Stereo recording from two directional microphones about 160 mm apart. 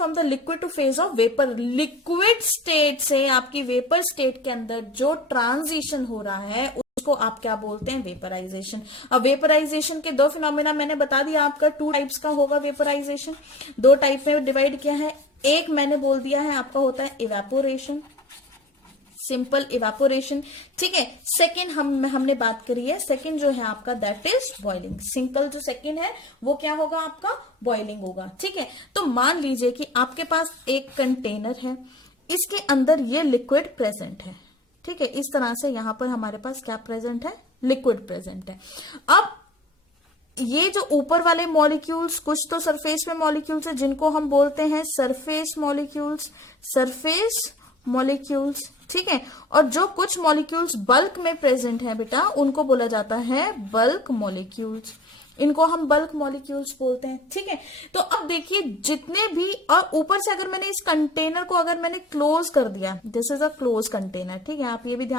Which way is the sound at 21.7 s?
40° left (ahead or behind).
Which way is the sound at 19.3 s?
40° left (ahead or behind).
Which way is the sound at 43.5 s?
15° left (ahead or behind).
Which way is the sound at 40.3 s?
25° left (ahead or behind).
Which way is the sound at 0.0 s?
35° left (ahead or behind).